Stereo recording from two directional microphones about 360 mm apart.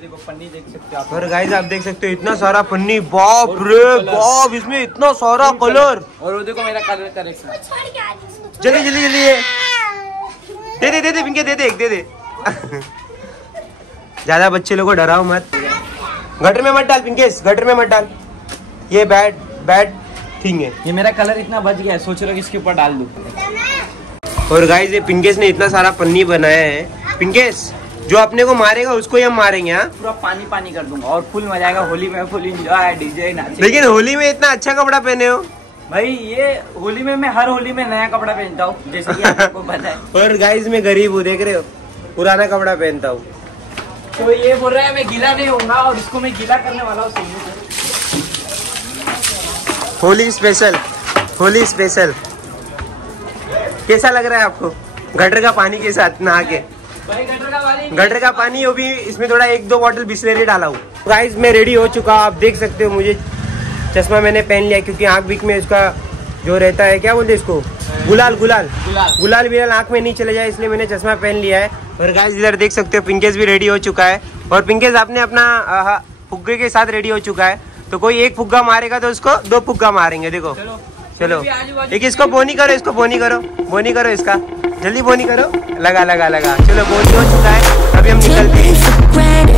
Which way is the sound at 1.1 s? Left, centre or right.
Centre.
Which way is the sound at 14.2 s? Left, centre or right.
Centre.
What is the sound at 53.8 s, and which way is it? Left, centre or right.
A man's voice, centre.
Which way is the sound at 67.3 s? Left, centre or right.
Centre.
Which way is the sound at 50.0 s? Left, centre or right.
Centre.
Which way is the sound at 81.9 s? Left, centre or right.
Centre.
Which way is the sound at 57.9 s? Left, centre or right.
Centre.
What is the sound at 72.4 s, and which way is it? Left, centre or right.
Speech, centre.